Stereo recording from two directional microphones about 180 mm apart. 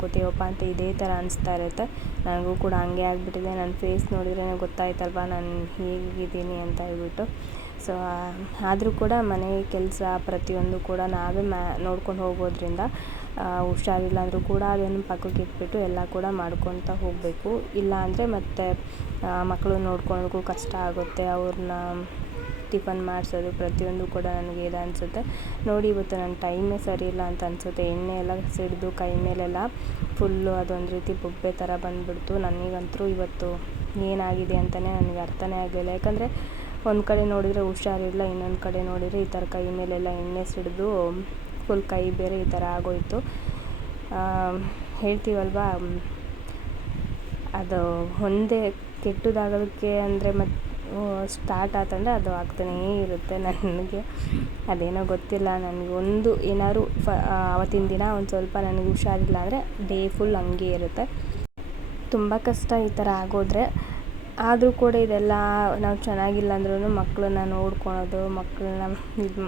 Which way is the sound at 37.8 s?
15° right (ahead or behind).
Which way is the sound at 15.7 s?
20° right (ahead or behind).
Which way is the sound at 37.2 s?
5° right (ahead or behind).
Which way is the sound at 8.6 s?
15° right (ahead or behind).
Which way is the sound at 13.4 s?
5° right (ahead or behind).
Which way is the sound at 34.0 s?
15° right (ahead or behind).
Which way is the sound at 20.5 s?
20° right (ahead or behind).